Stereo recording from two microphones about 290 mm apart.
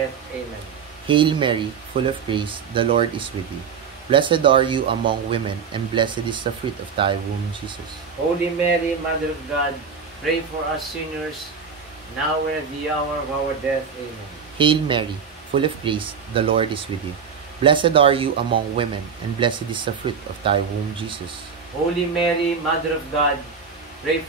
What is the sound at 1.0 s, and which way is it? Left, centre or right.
Speech, centre.